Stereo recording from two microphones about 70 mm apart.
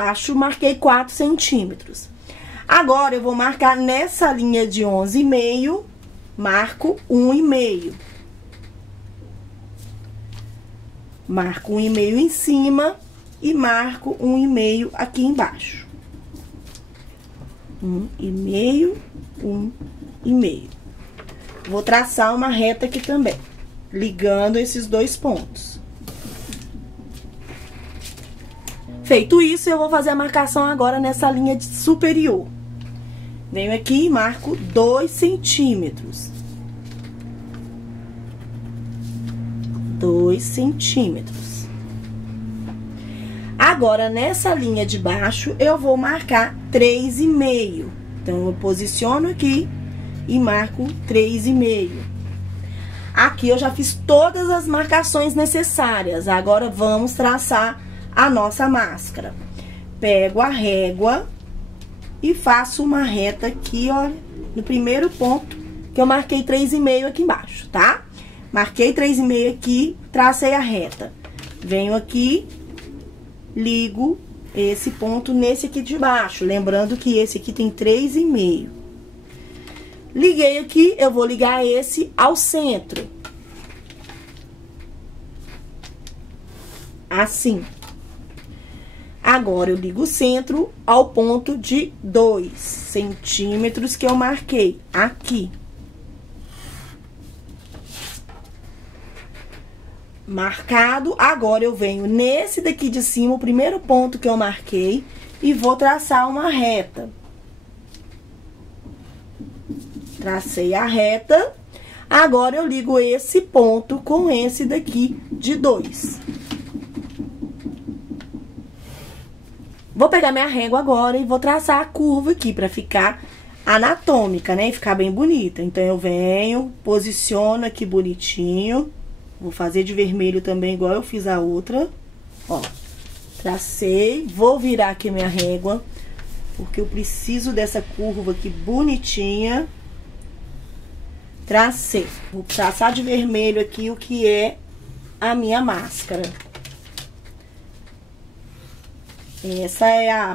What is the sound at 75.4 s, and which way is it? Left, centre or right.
Speech, centre.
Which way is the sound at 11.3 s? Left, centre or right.
Left.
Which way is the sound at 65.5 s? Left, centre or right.
Left.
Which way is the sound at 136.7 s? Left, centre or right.
Left.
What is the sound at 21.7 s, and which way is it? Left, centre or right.
Speech, left.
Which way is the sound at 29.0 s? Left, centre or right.
Left.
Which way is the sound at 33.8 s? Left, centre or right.
Left.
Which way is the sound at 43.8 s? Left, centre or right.
Left.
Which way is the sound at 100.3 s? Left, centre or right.
Left.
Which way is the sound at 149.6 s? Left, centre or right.
Left.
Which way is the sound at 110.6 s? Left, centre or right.
Left.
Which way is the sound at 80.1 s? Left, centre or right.
Left.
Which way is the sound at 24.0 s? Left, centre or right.
Left.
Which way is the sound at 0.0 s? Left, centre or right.
Left.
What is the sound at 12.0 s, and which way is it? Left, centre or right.
Speech, left.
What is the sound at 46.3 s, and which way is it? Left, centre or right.
A woman's voice, left.